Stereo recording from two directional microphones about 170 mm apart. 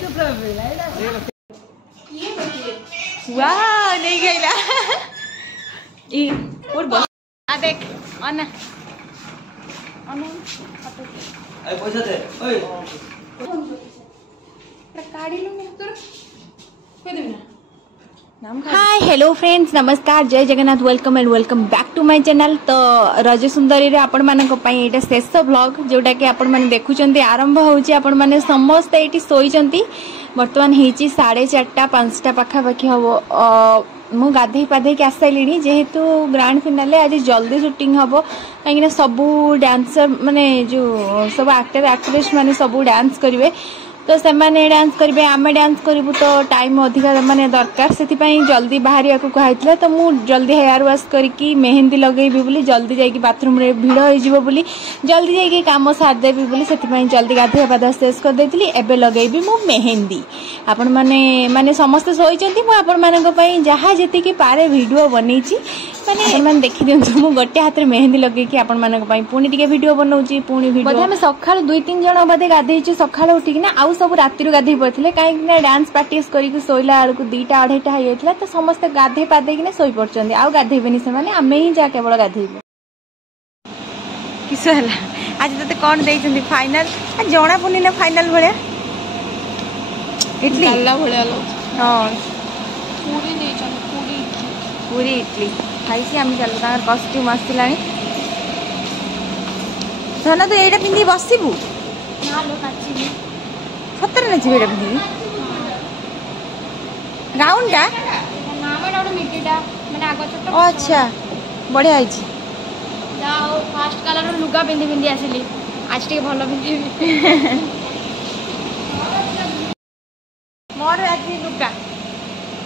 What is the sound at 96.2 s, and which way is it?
A woman's voice, 10° left (ahead or behind).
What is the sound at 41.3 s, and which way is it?
A woman's voice, 40° right (ahead or behind).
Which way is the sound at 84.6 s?
5° left (ahead or behind).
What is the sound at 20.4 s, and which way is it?
A woman's voice, 40° right (ahead or behind).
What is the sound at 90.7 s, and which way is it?
Speech, 40° left (ahead or behind).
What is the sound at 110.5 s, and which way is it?
A woman's voice, 20° left (ahead or behind).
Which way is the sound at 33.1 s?
25° right (ahead or behind).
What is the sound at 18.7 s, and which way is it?
A woman's voice, 60° right (ahead or behind).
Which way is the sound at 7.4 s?
5° left (ahead or behind).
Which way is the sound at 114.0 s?
5° left (ahead or behind).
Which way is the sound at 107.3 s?
10° left (ahead or behind).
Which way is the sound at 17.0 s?
40° left (ahead or behind).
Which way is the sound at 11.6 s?
20° left (ahead or behind).